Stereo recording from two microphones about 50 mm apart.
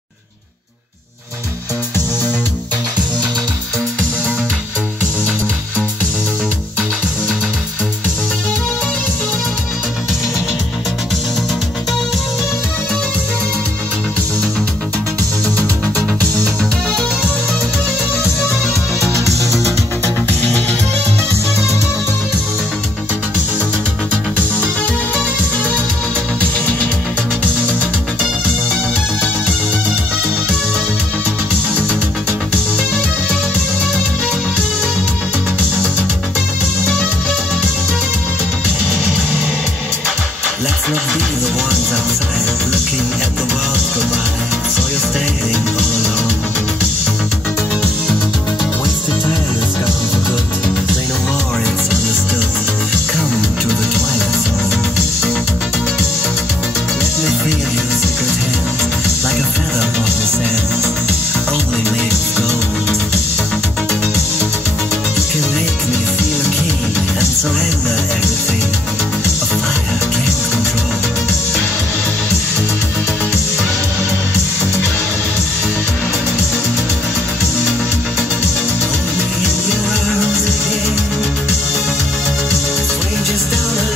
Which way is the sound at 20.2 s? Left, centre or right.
Left.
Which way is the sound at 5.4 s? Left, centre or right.
Centre.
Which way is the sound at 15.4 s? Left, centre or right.
Left.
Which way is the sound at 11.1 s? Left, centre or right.
Centre.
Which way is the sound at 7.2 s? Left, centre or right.
Centre.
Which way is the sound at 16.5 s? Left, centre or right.
Centre.